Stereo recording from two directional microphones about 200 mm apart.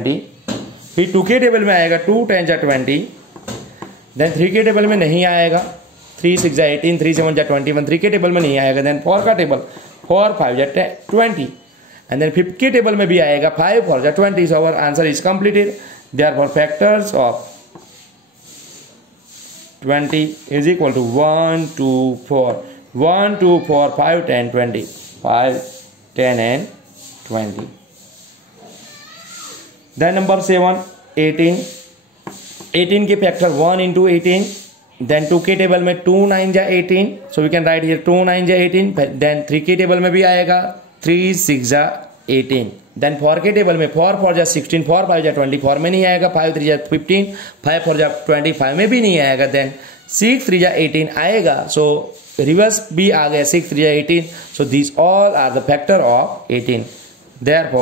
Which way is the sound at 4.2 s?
40° right (ahead or behind).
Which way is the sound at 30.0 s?
35° right (ahead or behind).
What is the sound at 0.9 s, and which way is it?
A man's voice, 30° right (ahead or behind).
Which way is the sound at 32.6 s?
35° right (ahead or behind).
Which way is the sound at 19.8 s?
40° right (ahead or behind).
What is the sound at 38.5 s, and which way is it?
Speech, 45° right (ahead or behind).